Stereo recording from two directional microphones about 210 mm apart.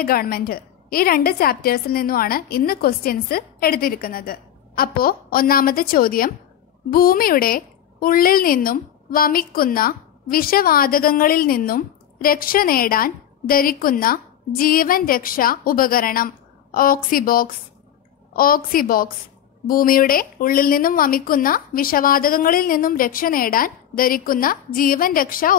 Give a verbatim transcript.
Government ഈ രണ്ട് ചാപ്റ്റേഴ്സിൽ നിന്നുമാണ് ഇന്ന് ക്വസ്റ്റ്യൻസ് എടുത്തിരിക്കുന്നത്. അപ്പോൾ ഒന്നാമത്തെ ചോദ്യം, ഭൂമിയുടെ ഉള്ളിൽ നിന്നും വമിക്കുന്ന വിഷവാതകങ്ങളിൽ നിന്നും രക്ഷ നേടാൻ ധരിക്കുന്ന ജീവൻ രക്ഷാ ഉപകരണം ഓക്സിബോക്സ്. ഓക്സിബോക്സ് ഭൂമിയുടെ ഉള്ളിൽ നിന്നും വമിക്കുന്ന വിഷവാതകങ്ങളിൽ നിന്നും രക്ഷ നേടാൻ ധരിക്കുന്ന ജീവൻ രക്ഷാ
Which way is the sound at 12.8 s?
45° left (ahead or behind).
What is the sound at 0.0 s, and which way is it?
A woman's voice, 45° left (ahead or behind).